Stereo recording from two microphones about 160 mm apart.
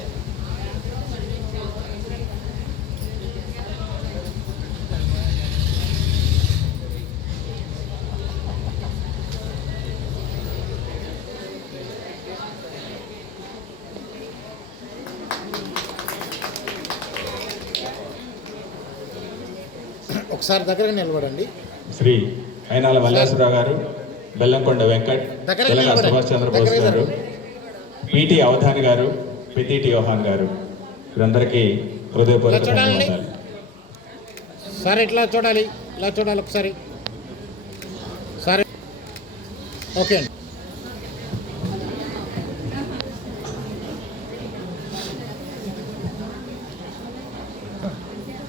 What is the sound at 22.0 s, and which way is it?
A man's voice, 50° right (ahead or behind).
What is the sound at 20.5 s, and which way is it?
Speech, 90° left.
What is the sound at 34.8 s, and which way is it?
A man's voice, 65° left (ahead or behind).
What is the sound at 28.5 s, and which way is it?
A man's voice, 35° right (ahead or behind).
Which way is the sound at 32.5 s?
65° left (ahead or behind).